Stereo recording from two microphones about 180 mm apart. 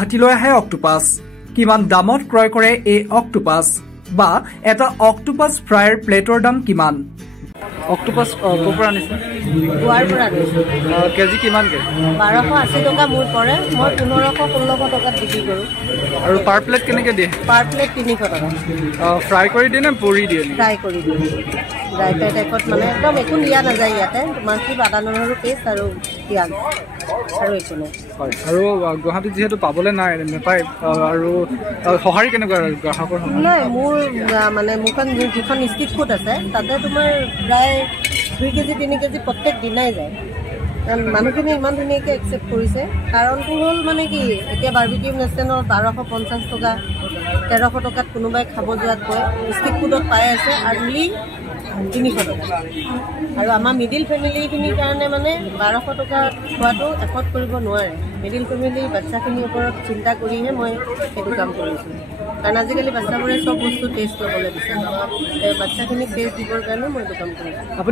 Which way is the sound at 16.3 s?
10° right (ahead or behind).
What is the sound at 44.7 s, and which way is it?
Speech, 20° right (ahead or behind).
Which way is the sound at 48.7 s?
35° right (ahead or behind).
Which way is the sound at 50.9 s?
35° right (ahead or behind).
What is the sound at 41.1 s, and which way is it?
Speech, 30° right (ahead or behind).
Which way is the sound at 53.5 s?
35° right (ahead or behind).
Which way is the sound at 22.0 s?
20° right (ahead or behind).